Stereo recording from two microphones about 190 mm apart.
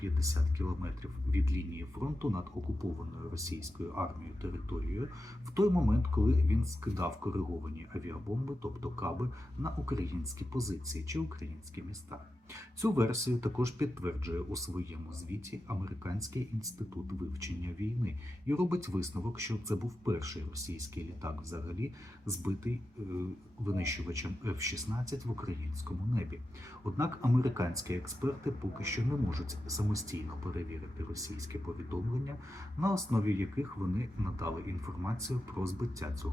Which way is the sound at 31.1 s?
15° right (ahead or behind).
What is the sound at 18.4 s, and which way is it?
Speech, 15° right (ahead or behind).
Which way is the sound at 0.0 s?
15° right (ahead or behind).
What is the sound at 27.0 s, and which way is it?
Speech, 15° right (ahead or behind).